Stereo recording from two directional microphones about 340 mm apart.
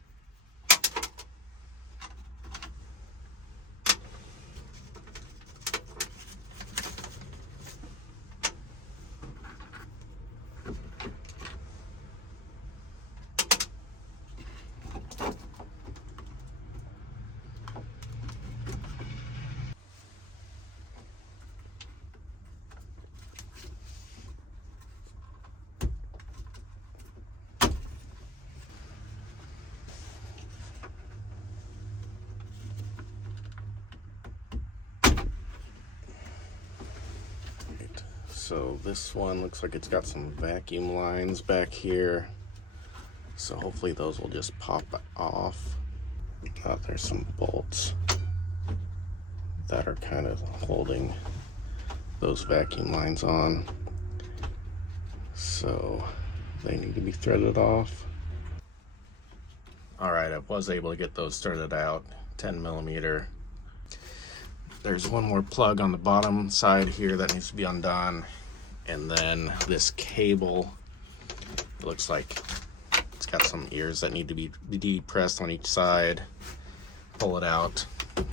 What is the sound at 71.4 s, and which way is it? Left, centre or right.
Bird, centre.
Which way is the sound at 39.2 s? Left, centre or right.
Left.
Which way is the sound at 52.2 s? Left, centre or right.
Left.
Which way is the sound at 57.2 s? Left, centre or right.
Left.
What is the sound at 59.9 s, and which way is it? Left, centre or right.
Speech, centre.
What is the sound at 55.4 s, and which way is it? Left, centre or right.
Speech, left.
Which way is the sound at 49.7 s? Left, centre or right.
Left.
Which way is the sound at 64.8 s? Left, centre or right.
Centre.